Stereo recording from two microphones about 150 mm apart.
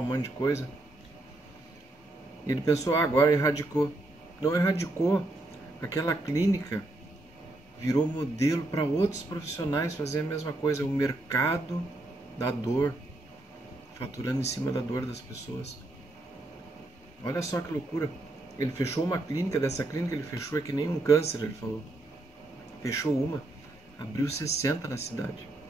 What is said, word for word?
um monte de coisa. E ele pensou, ah, agora erradicou. Não erradicou. Aquela clínica virou modelo para outros profissionais fazer a mesma coisa. O mercado da dor, faturando em cima da dor das pessoas. Olha só que loucura. Ele fechou uma clínica, dessa clínica ele fechou, é que nem um câncer, ele falou. Fechou uma, abriu sessenta na cidade.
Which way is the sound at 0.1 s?
20° left (ahead or behind).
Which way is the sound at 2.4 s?
20° left (ahead or behind).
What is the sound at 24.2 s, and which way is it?
Speech, 20° left (ahead or behind).